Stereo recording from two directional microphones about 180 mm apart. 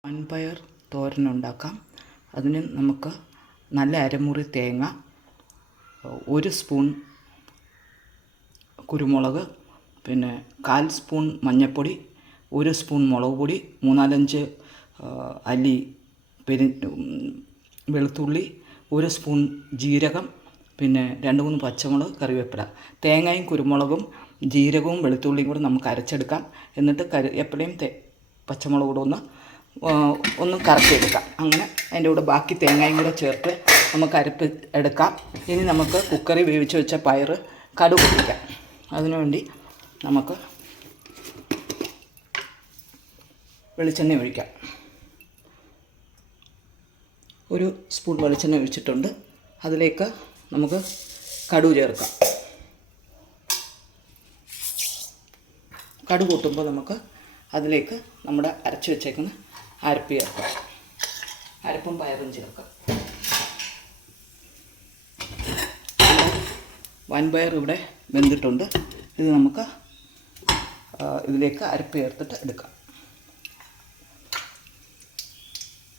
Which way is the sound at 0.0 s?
10° right (ahead or behind).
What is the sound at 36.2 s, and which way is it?
Speech, 5° right (ahead or behind).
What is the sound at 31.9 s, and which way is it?
Speech, 5° right (ahead or behind).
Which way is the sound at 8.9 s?
5° right (ahead or behind).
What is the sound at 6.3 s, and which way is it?
Speech, 5° right (ahead or behind).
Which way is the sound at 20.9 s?
5° right (ahead or behind).